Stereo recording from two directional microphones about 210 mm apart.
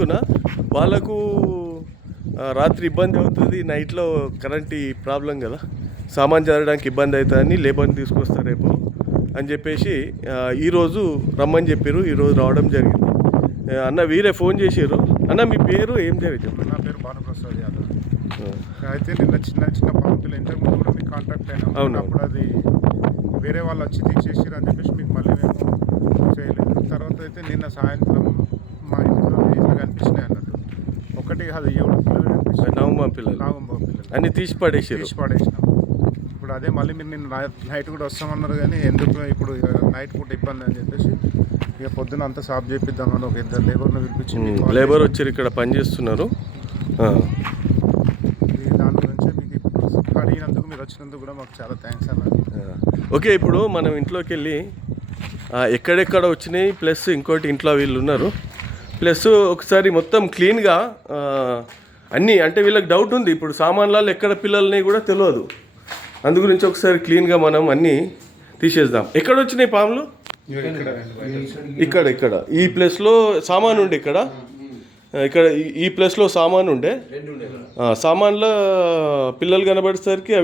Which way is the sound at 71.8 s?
15° right (ahead or behind).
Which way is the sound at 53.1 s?
5° left (ahead or behind).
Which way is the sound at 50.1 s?
10° left (ahead or behind).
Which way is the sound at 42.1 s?
20° left (ahead or behind).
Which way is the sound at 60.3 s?
Centre (ahead or behind).